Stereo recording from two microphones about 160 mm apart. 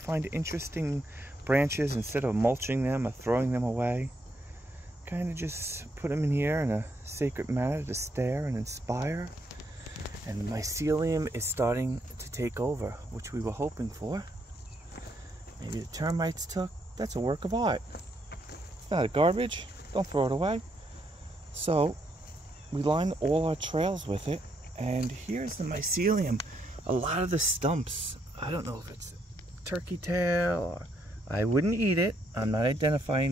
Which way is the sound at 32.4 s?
25° right (ahead or behind).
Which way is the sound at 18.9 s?
30° right (ahead or behind).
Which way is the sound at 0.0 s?
15° right (ahead or behind).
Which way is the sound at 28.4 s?
30° right (ahead or behind).